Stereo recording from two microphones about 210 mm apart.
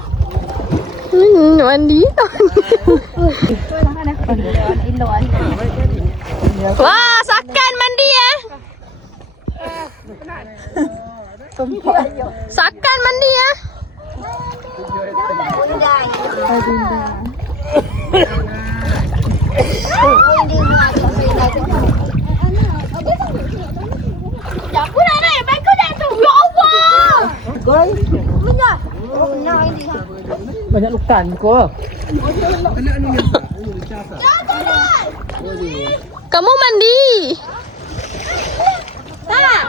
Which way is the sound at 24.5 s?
Centre (ahead or behind).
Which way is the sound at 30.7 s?
30° right (ahead or behind).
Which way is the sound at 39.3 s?
30° right (ahead or behind).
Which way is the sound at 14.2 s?
50° right (ahead or behind).